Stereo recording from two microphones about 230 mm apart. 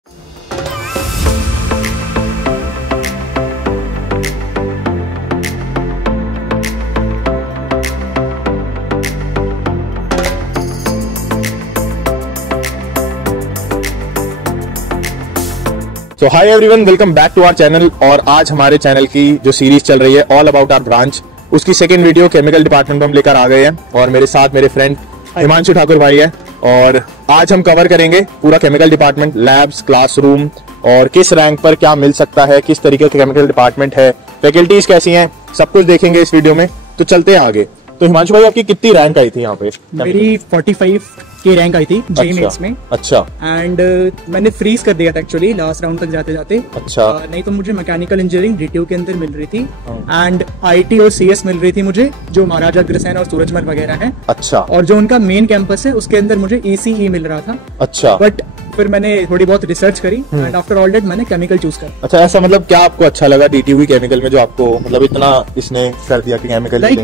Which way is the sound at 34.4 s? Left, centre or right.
Right.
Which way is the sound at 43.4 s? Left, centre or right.
Right.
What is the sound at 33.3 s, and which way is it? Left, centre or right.
A man's voice, centre.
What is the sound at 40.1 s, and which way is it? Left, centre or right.
Speech, right.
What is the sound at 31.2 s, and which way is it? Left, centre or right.
Speech, right.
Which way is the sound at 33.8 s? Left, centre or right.
Centre.